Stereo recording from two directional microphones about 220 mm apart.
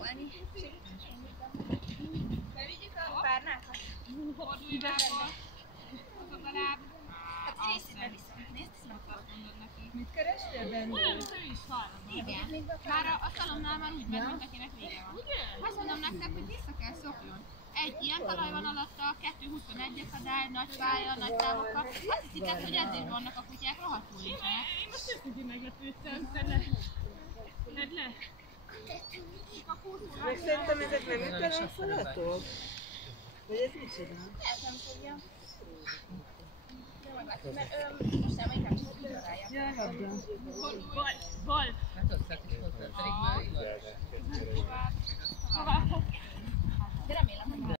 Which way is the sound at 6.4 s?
40° left (ahead or behind).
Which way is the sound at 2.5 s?
55° left (ahead or behind).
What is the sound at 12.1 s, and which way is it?
Speech, 35° left (ahead or behind).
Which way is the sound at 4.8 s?
40° left (ahead or behind).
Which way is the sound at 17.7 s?
40° left (ahead or behind).